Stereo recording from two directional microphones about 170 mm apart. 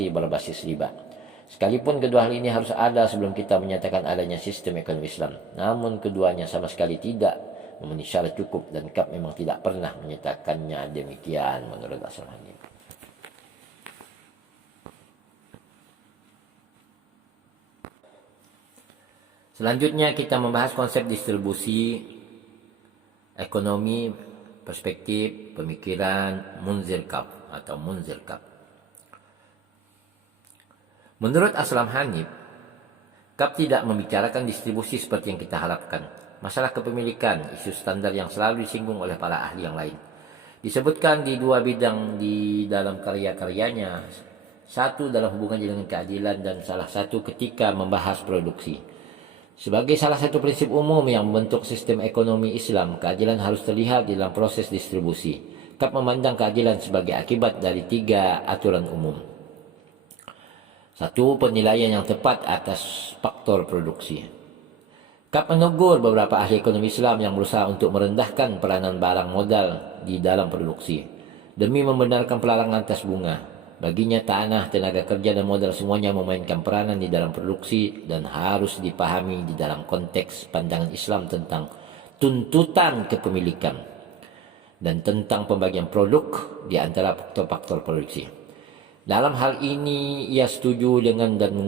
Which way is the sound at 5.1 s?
5° left (ahead or behind).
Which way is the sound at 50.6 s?
30° right (ahead or behind).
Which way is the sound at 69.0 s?
30° right (ahead or behind).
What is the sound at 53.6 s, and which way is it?
Speech, 30° right (ahead or behind).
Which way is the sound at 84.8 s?
35° right (ahead or behind).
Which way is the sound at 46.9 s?
30° right (ahead or behind).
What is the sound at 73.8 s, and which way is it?
Speech, 35° right (ahead or behind).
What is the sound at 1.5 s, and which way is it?
A man's voice, 5° left (ahead or behind).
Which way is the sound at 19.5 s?
20° right (ahead or behind).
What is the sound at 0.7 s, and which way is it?
Speech, 50° left (ahead or behind).